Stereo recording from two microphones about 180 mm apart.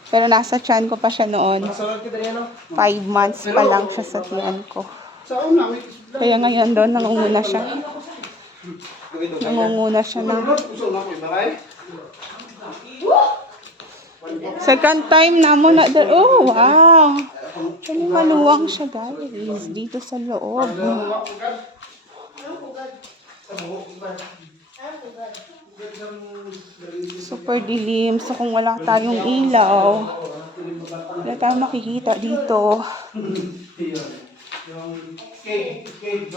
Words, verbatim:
Pero nasa tiyan ko pa siya noon. Five months pa lang siya sa tiyan ko. Kaya ngayon doon, nangunguna siya. Nangunguna siya na. Second time na mo na. Oh, wow. Kaya maluwang siya, guys. Dito sa loob. Super dilim. So kung wala tayong ilaw, wala tayong makikita dito.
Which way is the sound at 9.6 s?
25° right (ahead or behind).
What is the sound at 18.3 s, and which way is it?
Speech, 25° right (ahead or behind).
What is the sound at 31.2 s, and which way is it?
Speech, 35° right (ahead or behind).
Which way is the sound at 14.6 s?
15° right (ahead or behind).